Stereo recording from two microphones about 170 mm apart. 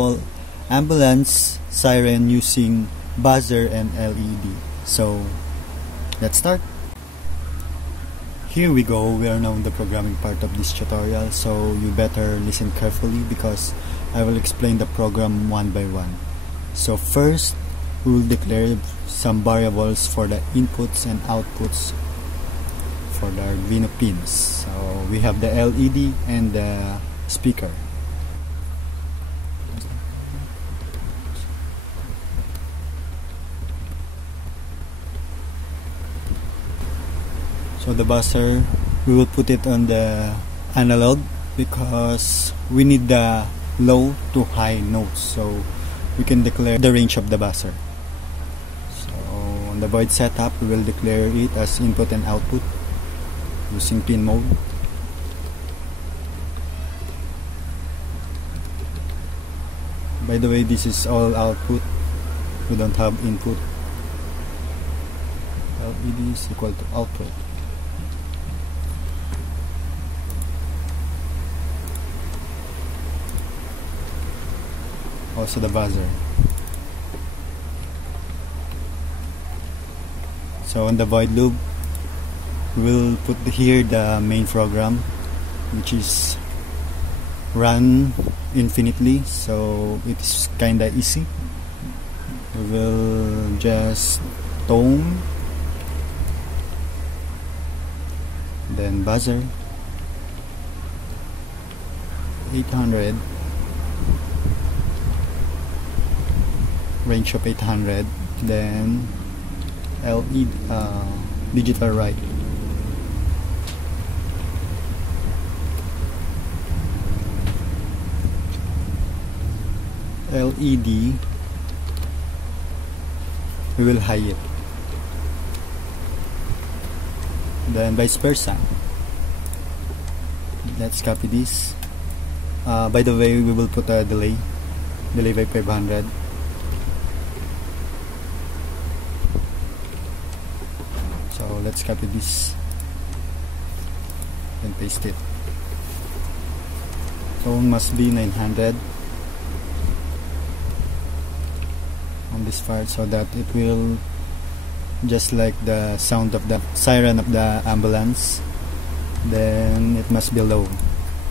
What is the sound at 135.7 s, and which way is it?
Speech, 40° left (ahead or behind).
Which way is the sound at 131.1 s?
40° left (ahead or behind).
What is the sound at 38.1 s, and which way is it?
Speech, 35° left (ahead or behind).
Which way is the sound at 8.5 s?
45° left (ahead or behind).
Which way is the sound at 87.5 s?
40° left (ahead or behind).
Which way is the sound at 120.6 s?
35° left (ahead or behind).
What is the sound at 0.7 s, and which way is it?
Speech, 45° left (ahead or behind).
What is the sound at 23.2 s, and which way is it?
Speech, 35° left (ahead or behind).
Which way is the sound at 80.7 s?
40° left (ahead or behind).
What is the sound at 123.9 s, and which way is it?
Speech, 35° left (ahead or behind).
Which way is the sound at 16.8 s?
35° left (ahead or behind).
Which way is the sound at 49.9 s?
40° left (ahead or behind).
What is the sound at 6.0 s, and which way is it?
Speech, 50° left (ahead or behind).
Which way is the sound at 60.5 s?
35° left (ahead or behind).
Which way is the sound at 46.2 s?
35° left (ahead or behind).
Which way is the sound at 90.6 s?
45° left (ahead or behind).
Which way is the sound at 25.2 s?
40° left (ahead or behind).